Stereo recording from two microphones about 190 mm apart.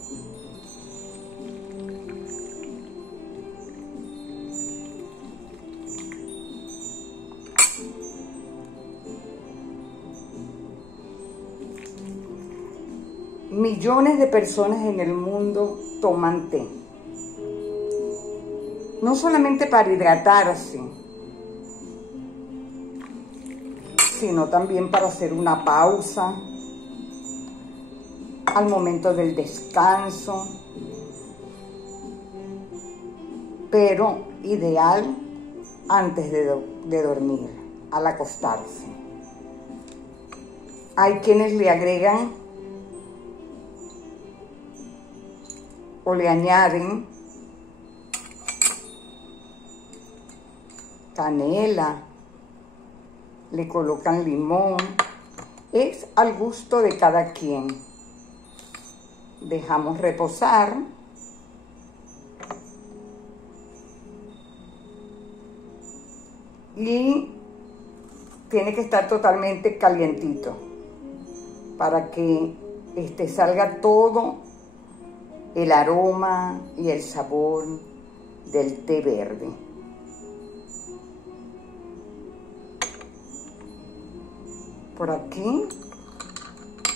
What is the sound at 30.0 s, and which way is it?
Music, centre (ahead or behind).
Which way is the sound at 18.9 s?
15° left (ahead or behind).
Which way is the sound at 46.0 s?
20° left (ahead or behind).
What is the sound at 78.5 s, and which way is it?
Speech, 20° left (ahead or behind).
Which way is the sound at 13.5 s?
10° left (ahead or behind).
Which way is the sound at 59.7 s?
Centre (ahead or behind).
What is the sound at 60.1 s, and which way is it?
Speech, 20° left (ahead or behind).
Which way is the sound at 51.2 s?
20° left (ahead or behind).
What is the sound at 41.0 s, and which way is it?
A woman's voice, 20° left (ahead or behind).